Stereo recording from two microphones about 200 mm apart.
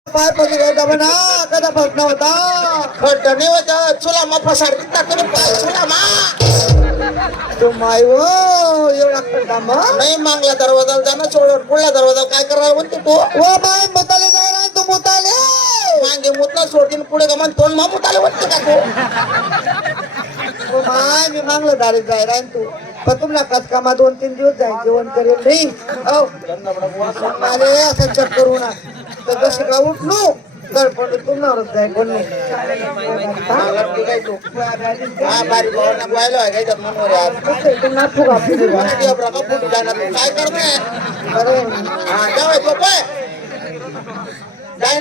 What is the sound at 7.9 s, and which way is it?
A man's voice, 20° left (ahead or behind).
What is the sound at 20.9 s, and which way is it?
A man's voice, 25° left (ahead or behind).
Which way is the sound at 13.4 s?
25° left (ahead or behind).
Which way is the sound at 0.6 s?
20° left (ahead or behind).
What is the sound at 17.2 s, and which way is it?
A man's voice, 25° left (ahead or behind).